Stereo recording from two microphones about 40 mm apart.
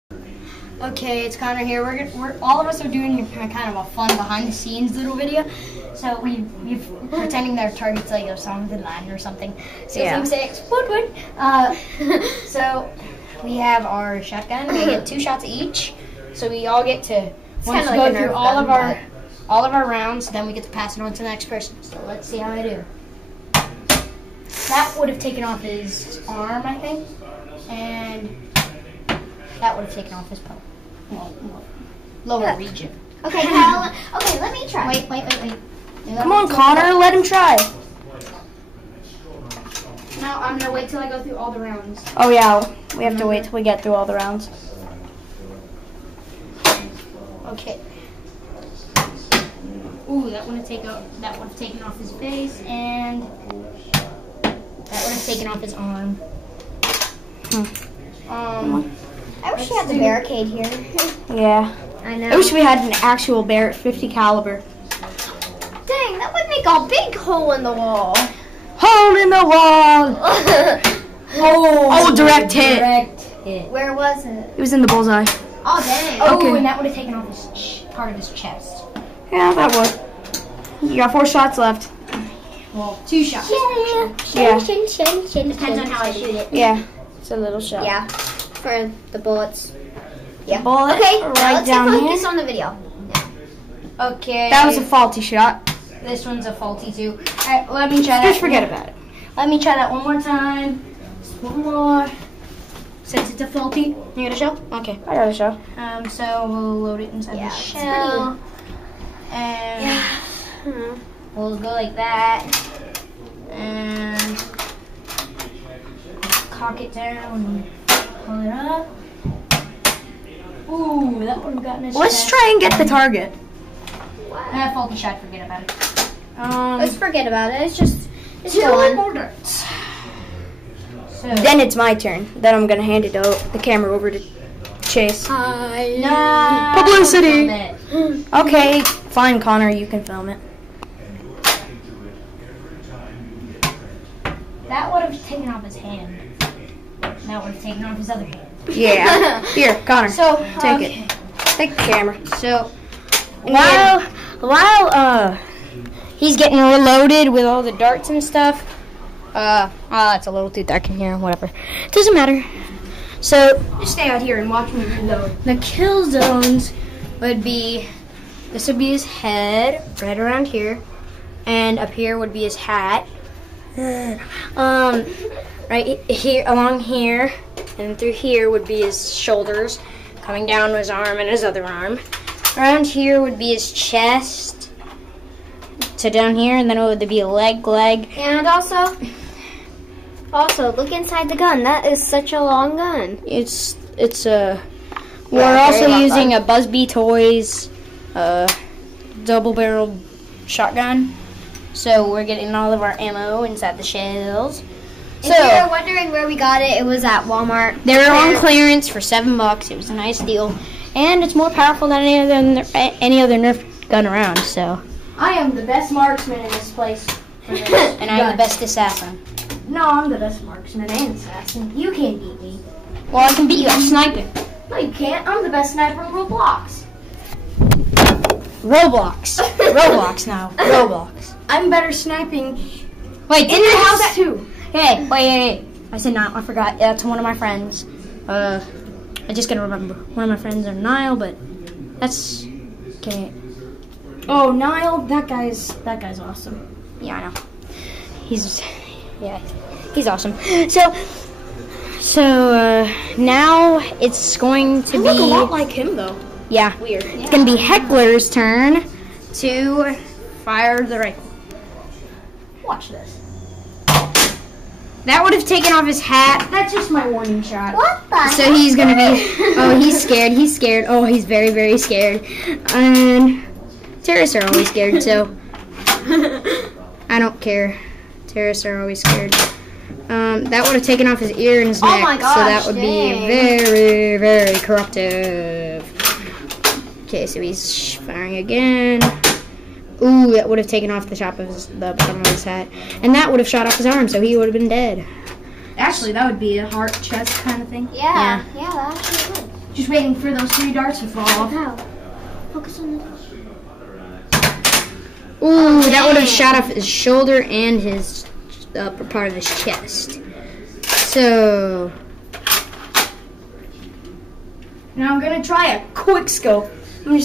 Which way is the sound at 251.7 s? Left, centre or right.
Right.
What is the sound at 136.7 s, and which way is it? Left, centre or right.
Speech, centre.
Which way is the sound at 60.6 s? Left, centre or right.
Left.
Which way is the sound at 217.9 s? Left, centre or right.
Centre.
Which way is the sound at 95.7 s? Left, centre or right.
Centre.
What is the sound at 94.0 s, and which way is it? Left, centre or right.
A woman's voice, centre.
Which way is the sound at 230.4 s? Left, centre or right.
Centre.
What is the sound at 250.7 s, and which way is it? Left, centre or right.
Speech, right.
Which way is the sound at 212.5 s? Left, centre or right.
Centre.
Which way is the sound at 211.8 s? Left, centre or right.
Centre.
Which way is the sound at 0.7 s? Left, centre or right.
Centre.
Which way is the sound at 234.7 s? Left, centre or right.
Right.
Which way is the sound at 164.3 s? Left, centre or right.
Centre.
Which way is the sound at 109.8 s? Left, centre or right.
Right.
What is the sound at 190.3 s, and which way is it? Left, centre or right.
A woman's voice, left.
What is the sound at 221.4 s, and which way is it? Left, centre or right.
Speech, centre.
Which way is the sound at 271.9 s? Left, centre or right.
Centre.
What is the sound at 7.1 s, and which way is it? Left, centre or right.
A woman's voice, centre.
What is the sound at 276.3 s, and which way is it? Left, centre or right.
Speech, centre.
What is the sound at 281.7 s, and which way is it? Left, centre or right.
Speech, centre.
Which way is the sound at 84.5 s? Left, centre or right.
Right.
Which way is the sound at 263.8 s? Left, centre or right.
Centre.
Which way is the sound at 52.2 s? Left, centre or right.
Left.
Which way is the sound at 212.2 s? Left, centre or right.
Right.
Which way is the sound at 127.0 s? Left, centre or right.
Right.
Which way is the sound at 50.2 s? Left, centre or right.
Centre.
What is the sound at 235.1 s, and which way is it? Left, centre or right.
A woman's voice, right.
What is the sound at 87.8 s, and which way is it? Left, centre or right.
Speech, right.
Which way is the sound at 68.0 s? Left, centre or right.
Centre.